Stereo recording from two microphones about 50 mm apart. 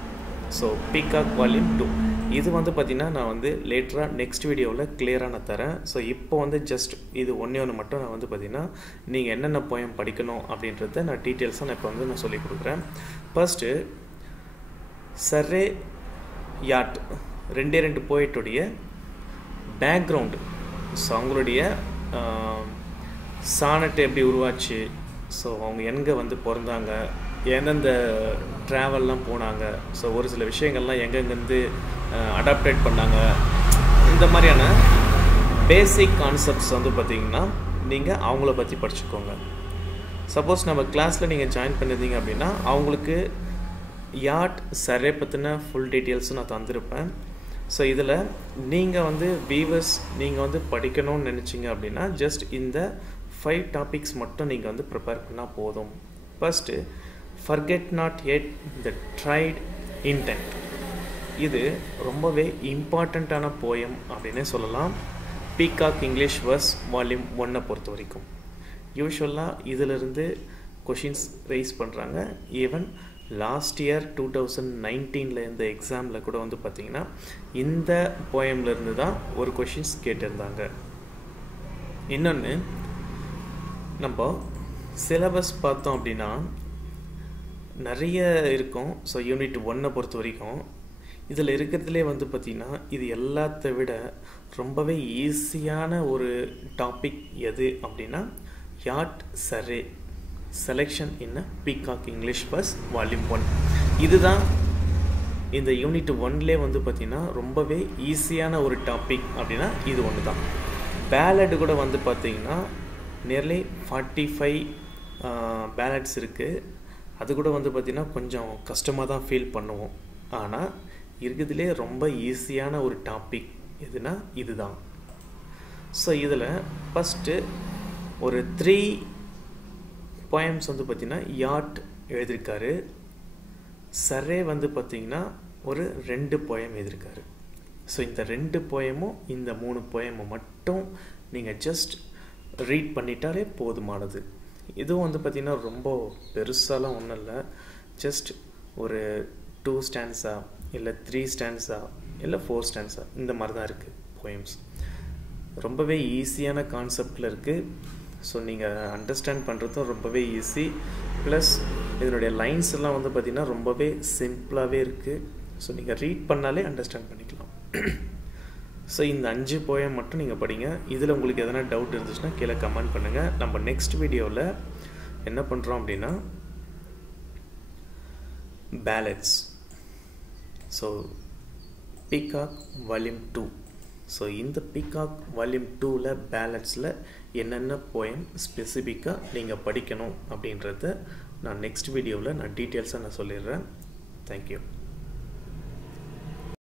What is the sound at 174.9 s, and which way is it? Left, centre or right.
Speech, centre.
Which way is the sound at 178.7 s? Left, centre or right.
Centre.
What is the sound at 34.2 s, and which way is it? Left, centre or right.
Speech, centre.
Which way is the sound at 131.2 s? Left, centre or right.
Centre.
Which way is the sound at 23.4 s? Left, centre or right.
Centre.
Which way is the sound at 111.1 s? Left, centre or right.
Centre.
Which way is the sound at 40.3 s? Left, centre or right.
Centre.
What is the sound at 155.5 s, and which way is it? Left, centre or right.
Speech, centre.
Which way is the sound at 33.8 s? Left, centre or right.
Centre.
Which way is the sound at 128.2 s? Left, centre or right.
Centre.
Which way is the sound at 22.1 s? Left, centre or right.
Centre.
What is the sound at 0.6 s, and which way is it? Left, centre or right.
Speech, centre.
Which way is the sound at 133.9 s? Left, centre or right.
Centre.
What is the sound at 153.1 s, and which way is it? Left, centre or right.
Speech, centre.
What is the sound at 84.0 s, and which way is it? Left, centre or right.
Speech, centre.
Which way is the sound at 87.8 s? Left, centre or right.
Centre.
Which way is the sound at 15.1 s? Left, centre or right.
Centre.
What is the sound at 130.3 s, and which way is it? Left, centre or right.
A man's voice, centre.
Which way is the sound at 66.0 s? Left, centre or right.
Centre.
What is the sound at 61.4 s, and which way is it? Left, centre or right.
Speech, centre.